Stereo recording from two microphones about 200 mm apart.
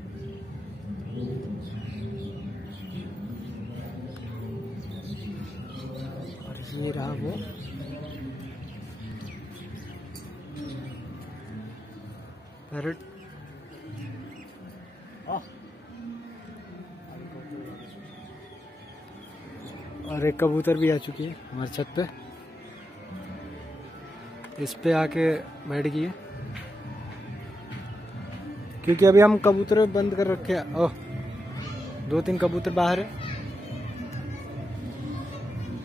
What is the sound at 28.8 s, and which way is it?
Speech, 15° right (ahead or behind).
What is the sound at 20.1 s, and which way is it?
A man's voice, 10° left (ahead or behind).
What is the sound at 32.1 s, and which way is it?
Speech, 5° right (ahead or behind).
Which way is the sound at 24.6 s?
Centre (ahead or behind).